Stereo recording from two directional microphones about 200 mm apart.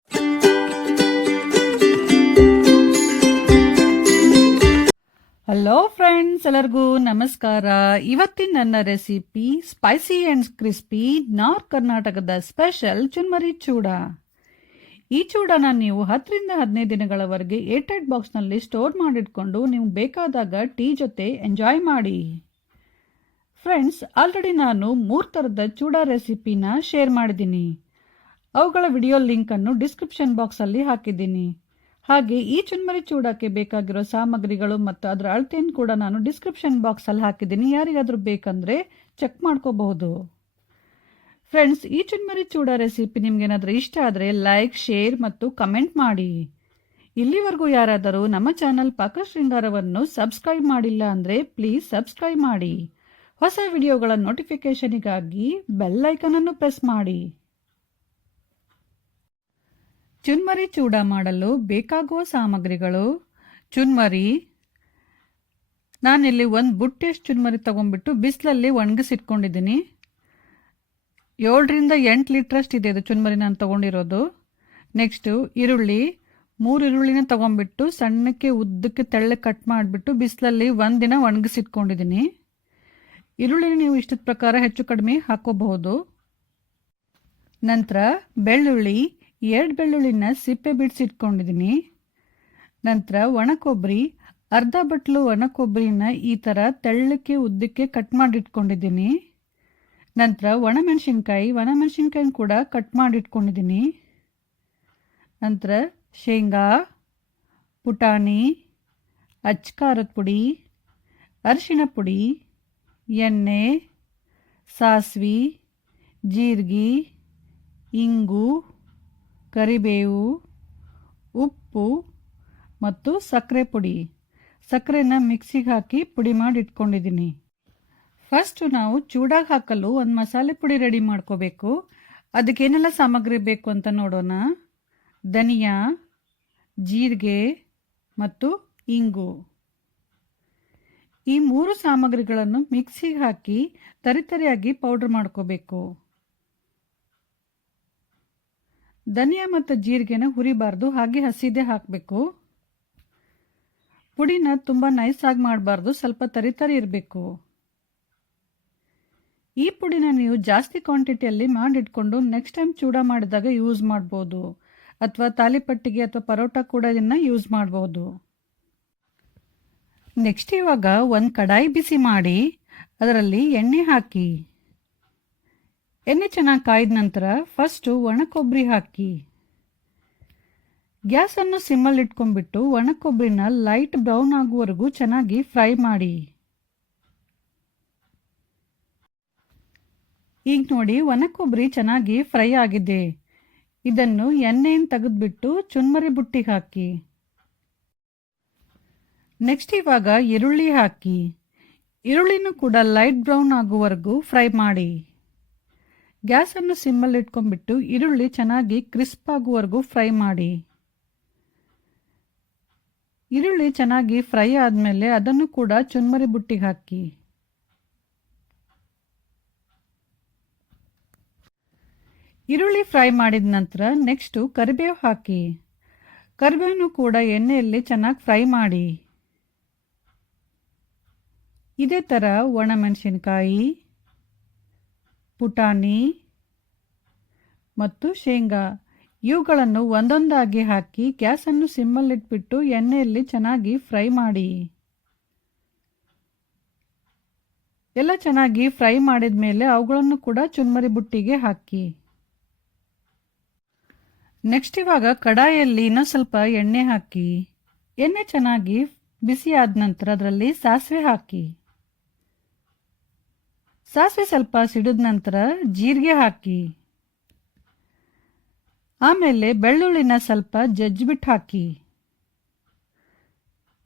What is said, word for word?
Hello friends, ಎಲ್ಲರಿಗೂ ನಮಸ್ಕಾರ. ಇವತ್ತಿನ ನನ್ನ recipe spicy and crispy north ಕರ್ನಾಟಕದ ಸ್ಪೆಷಲ್ ಚುನ್ಮರಿ ಚೂಡ. ಈ ಚೂಡನ ನೀವು ಹತ್ತರಿಂದ ಹದಿನೈದು ದಿನಗಳವರೆಗೆ ಏರ್ ಟೈಟ್ ಬಾಕ್ಸ್ನಲ್ಲಿ ಸ್ಟೋರ್ ಮಾಡಿಟ್ಕೊಂಡು ನೀವು ಬೇಕಾದಾಗ ಟೀ ಜೊತೆ ಎಂಜಾಯ್ ಮಾಡಿ. ಫ್ರೆಂಡ್ಸ್, ಆಲ್ರೆಡಿ ನಾನು ಮೂರು ಥರದ ಚೂಡ ರೆಸಿಪಿನ ಶೇರ್ ಮಾಡಿದ್ದೀನಿ. ಅವುಗಳ ವಿಡಿಯೋ ಲಿಂಕನ್ನು ಡಿಸ್ಕ್ರಿಪ್ಷನ್ ಬಾಕ್ಸಲ್ಲಿ ಹಾಕಿದ್ದೀನಿ. ಹಾಗೆ ಈ ಚುನ್ಮರಿ ಚೂಡಕ್ಕೆ ಬೇಕಾಗಿರೋ ಸಾಮಗ್ರಿಗಳು ಮತ್ತು ಅದರ ಅಳತೆಯನ್ನು ಕೂಡ ನಾನು ಡಿಸ್ಕ್ರಿಪ್ಷನ್ ಬಾಕ್ಸಲ್ಲಿ ಹಾಕಿದ್ದೀನಿ. ಯಾರಿಗಾದರೂ ಬೇಕಂದರೆ ಚೆಕ್ ಮಾಡ್ಕೋಬಹುದು. ಫ್ರೆಂಡ್ಸ್, ಈ ಚುನ್ಮರಿ ಚೂಡ ರೆಸಿಪಿ ನಿಮ್ಗೇನಾದರೂ ಇಷ್ಟ ಆದರೆ ಲೈಕ್, ಶೇರ್ ಮತ್ತು ಕಮೆಂಟ್ ಮಾಡಿ. ಇಲ್ಲಿವರೆಗೂ ಯಾರಾದರೂ ನಮ್ಮ ಚಾನಲ್ ಪಾಕ ಶೃಂಗಾರವನ್ನು ಸಬ್ಸ್ಕ್ರೈಬ್ ಮಾಡಿಲ್ಲ ಅಂದರೆ ಪ್ಲೀಸ್ ಸಬ್ಸ್ಕ್ರೈಬ್ ಮಾಡಿ. ಹೊಸ ವಿಡಿಯೋಗಳ ನೋಟಿಫಿಕೇಷನಿಗಾಗಿ ಬೆಲ್ ಐಕನ್ ಅನ್ನು ಪ್ರೆಸ್ ಮಾಡಿ. ಚುನ್ಮರಿ ಚೂಡ ಮಾಡಲು ಬೇಕಾಗುವ ಸಾಮಗ್ರಿಗಳು: ಚುನ್ಮರಿ, ನಾನಿಲ್ಲಿ ಒಂದು ಬುಟ್ಟಿಯಷ್ಟು ಚುನ್ಮರಿ ತಗೊಂಡ್ಬಿಟ್ಟು ಬಿಸಿಲಲ್ಲಿ ಒಣಗಿಸಿಟ್ಕೊಂಡಿದ್ದೀನಿ. ಏಳರಿಂದ ಎಂಟು ಲೀಟ್ರಷ್ಟು ಇದೆ ಇದು ಚುನ್ಮರಿ ನಾನು ತಗೊಂಡಿರೋದು. ನೆಕ್ಸ್ಟು ಈರುಳ್ಳಿ, ಮೂರು ಈರುಳ್ಳಿನ ತಗೊಂಡ್ಬಿಟ್ಟು ಸಣ್ಣಕ್ಕೆ ಉದ್ದಕ್ಕೆ ತೆಳ್ಳಗೆ ಕಟ್ ಮಾಡಿಬಿಟ್ಟು ಬಿಸಿಲಲ್ಲಿ ಒಂದು ದಿನ ಒಣಗಿಸಿಟ್ಕೊಂಡಿದ್ದೀನಿ. ಈರುಳ್ಳಿನ ನೀವು ಇಷ್ಟದ ಪ್ರಕಾರ ಹೆಚ್ಚು ಕಡಿಮೆ ಹಾಕೋಬಹುದು. ನಂತರ ಬೆಳ್ಳುಳ್ಳಿ, ಎರಡು ಬೆಳ್ಳುಳ್ಳಿನ ಸಿಪ್ಪೆ ಬಿಡಿಸಿಟ್ಕೊಂಡಿದ್ದೀನಿ. ನಂತರ ಒಣಕೊಬ್ಬರಿ, ಅರ್ಧ ಬಟ್ಲು ಒಣಕೊಬ್ಬರಿನ ಈ ಥರ ತೆಳ್ಳಕ್ಕೆ ಉದ್ದಕ್ಕೆ ಕಟ್ ಮಾಡಿಟ್ಕೊಂಡಿದ್ದೀನಿ. ನಂತರ ಒಣಮೆಣಸಿನ್ಕಾಯಿ, ಒಣಮೆಣಸಿನ್ಕಾಯಿನ ಕೂಡ ಕಟ್ ಮಾಡಿಟ್ಕೊಂಡಿದ್ದೀನಿ. ನಂತರ ಶೇಂಗಾ, ಪುಟಾಣಿ, ಅಚ್ಚ ಖಾರದ ಪುಡಿ, ಅರಿಶಿಣ ಪುಡಿ, ಎಣ್ಣೆ, ಸಾಸಿವೆ, ಜೀರಿಗೆ, ಇಂಗು, ಕರಿಬೇವು, ಉಪ್ಪು ಮತ್ತು ಸಕ್ಕರೆ ಪುಡಿ. ಸಕ್ಕರೆನ ಮಿಕ್ಸಿಗೆ ಹಾಕಿ ಪುಡಿ ಮಾಡಿ ಇಟ್ಕೊಂಡಿದ್ದೀನಿ. ಫಸ್ಟು ನಾವು ಚೂಡಾಗ ಹಾಕಲು ಒಂದು ಮಸಾಲೆ ಪುಡಿ ರೆಡಿ ಮಾಡ್ಕೋಬೇಕು. ಅದಕ್ಕೇನೆಲ್ಲ ಸಾಮಗ್ರಿ ಬೇಕು ಅಂತ ನೋಡೋಣ. ಧನಿಯಾ, ಜೀರಿಗೆ ಮತ್ತು ಇಂಗು. ಈ ಮೂರು ಸಾಮಗ್ರಿಗಳನ್ನು ಮಿಕ್ಸಿಗೆ ಹಾಕಿ ತರಿತರಿಯಾಗಿ ಪೌಡರ್ ಮಾಡ್ಕೋಬೇಕು. ಧನಿಯಾ ಮತ್ತು ಜೀರಿಗೆನ ಹುರಿಬಾರ್ದು, ಹಾಗೆ ಹಸಿದೇ ಹಾಕಬೇಕು. ಪುಡಿನ ತುಂಬ ನೈಸಾಗಿ ಮಾಡಬಾರ್ದು, ಸ್ವಲ್ಪ ತರಿತರಿ ಇರಬೇಕು. ಈ ಪುಡಿನ ನೀವು ಜಾಸ್ತಿ ಕ್ವಾಂಟಿಟಿಯಲ್ಲಿ ಮಾಡಿಟ್ಕೊಂಡು ನೆಕ್ಸ್ಟ್ ಟೈಮ್ ಚೂಡ ಮಾಡಿದಾಗ ಯೂಸ್ ಮಾಡ್ಬೋದು, ಅಥವಾ ತಾಲಿಪಟ್ಟಿಗೆ ಅಥವಾ ಪರೋಟ ಕೂಡ ಇದನ್ನು ಯೂಸ್ ಮಾಡ್ಬೋದು. ನೆಕ್ಸ್ಟ್ ಇವಾಗ ಒಂದು ಕಡಾಯಿ ಬಿಸಿ ಮಾಡಿ ಅದರಲ್ಲಿ ಎಣ್ಣೆ ಹಾಕಿ. ಎಣ್ಣೆ ಚೆನ್ನಾಗಿ ಕಾಯ್ದ ನಂತರ ಫಸ್ಟು ಒಣ ಕೊಬ್ಬರಿ ಹಾಕಿ. ಗ್ಯಾಸನ್ನು ಸಿಮ್ಮಲ್ಲಿ ಇಟ್ಕೊಂಡ್ಬಿಟ್ಟು ಒಣ ಕೊಬ್ಬರಿನ ಲೈಟ್ ಬ್ರೌನ್ ಆಗುವವರೆಗೂ ಚೆನ್ನಾಗಿ ಫ್ರೈ ಮಾಡಿ. ಈಗ ನೋಡಿ, ಒಣ ಕೊಬ್ಬರಿ ಚೆನ್ನಾಗಿ ಫ್ರೈ ಆಗಿದೆ. ಇದನ್ನು ಎಣ್ಣೆಯನ್ನು ತೆಗೆದ್ಬಿಟ್ಟು ಚುನ್ಮರಿ ಬುಟ್ಟಿಗೆ ಹಾಕಿ. ನೆಕ್ಸ್ಟ್ ಇವಾಗ ಈರುಳ್ಳಿ ಹಾಕಿ. ಈರುಳ್ಳಿನೂ ಕೂಡ ಲೈಟ್ ಬ್ರೌನ್ ಆಗುವವರೆಗೂ ಫ್ರೈ ಮಾಡಿ. ಗ್ಯಾಸನ್ನು ಸಿಮ್ಮಲ್ಲಿ ಇಟ್ಕೊಂಡ್ಬಿಟ್ಟು ಈರುಳ್ಳಿ ಚೆನ್ನಾಗಿ ಕ್ರಿಸ್ಪ್ ಆಗುವವರೆಗೂ ಫ್ರೈ ಮಾಡಿ. ಈರುಳ್ಳಿ ಚೆನ್ನಾಗಿ ಫ್ರೈ ಆದಮೇಲೆ ಅದನ್ನು ಕೂಡ ಚುನ್ಮರಿ ಬುಟ್ಟಿಗೆ ಹಾಕಿ. ಈರುಳ್ಳಿ ಫ್ರೈ ಮಾಡಿದ ನಂತರ ನೆಕ್ಸ್ಟು ಕರಿಬೇವು ಹಾಕಿ. ಕರಿಬೇವನ್ನು ಕೂಡ ಎಣ್ಣೆಯಲ್ಲಿ ಚೆನ್ನಾಗಿ ಫ್ರೈ ಮಾಡಿ. ಇದೇ ಥರ ಒಣಮೆಣಸಿನಕಾಯಿ, ಪುಟಾಣಿ ಮತ್ತು ಶೇಂಗಾ ಇವುಗಳನ್ನು ಒಂದೊಂದಾಗಿ ಹಾಕಿ ಗ್ಯಾಸನ್ನು ಸಿಮ್ಮಲ್ಲಿಟ್ಬಿಟ್ಟು ಎಣ್ಣೆಯಲ್ಲಿ ಚೆನ್ನಾಗಿ ಫ್ರೈ ಮಾಡಿ. ಎಲ್ಲ ಚೆನ್ನಾಗಿ ಫ್ರೈ ಮಾಡಿದ ಮೇಲೆ ಅವುಗಳನ್ನು ಕೂಡ ಚುನ್ಮರಿ ಬುಟ್ಟಿಗೆ ಹಾಕಿ. ನೆಕ್ಸ್ಟ್ ಇವಾಗ ಕಡಾಯಿಯಲ್ಲಿ ಇನ್ನೊಂದು ಸ್ವಲ್ಪ ಎಣ್ಣೆ ಹಾಕಿ. ಎಣ್ಣೆ ಚೆನ್ನಾಗಿ ಬಿಸಿ ಆದ ನಂತರ ಅದರಲ್ಲಿ ಸಾಸಿವೆ ಹಾಕಿ. ಸಾಸಿವೆ ಸ್ವಲ್ಪ ಸಿಡಿದ ನಂತರ ಜೀರಿಗೆ ಹಾಕಿ. ಆಮೇಲೆ ಬೆಳ್ಳುಳ್ಳಿನ ಸ್ವಲ್ಪ ಜಜ್ಜಿಬಿಟ್ಟು ಹಾಕಿ.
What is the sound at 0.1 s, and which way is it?
Music, centre (ahead or behind).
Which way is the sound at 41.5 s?
35° left (ahead or behind).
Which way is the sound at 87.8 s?
40° left (ahead or behind).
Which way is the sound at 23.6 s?
35° left (ahead or behind).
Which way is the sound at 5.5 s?
35° left (ahead or behind).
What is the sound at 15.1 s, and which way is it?
A woman's voice, 40° left (ahead or behind).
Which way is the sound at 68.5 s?
45° left (ahead or behind).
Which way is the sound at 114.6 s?
40° left (ahead or behind).